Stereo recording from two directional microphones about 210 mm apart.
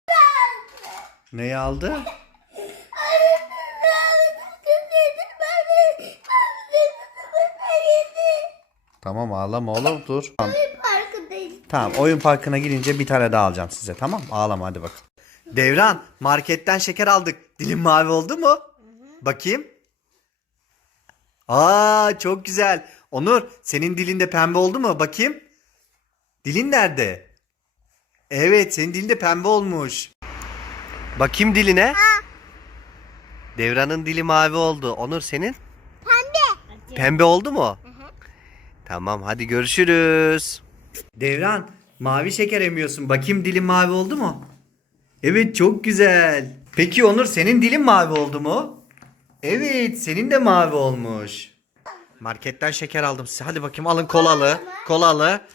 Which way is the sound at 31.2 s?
5° right (ahead or behind).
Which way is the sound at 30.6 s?
15° left (ahead or behind).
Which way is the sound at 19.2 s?
15° left (ahead or behind).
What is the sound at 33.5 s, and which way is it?
A man's voice, centre (ahead or behind).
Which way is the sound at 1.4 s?
Centre (ahead or behind).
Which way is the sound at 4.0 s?
60° right (ahead or behind).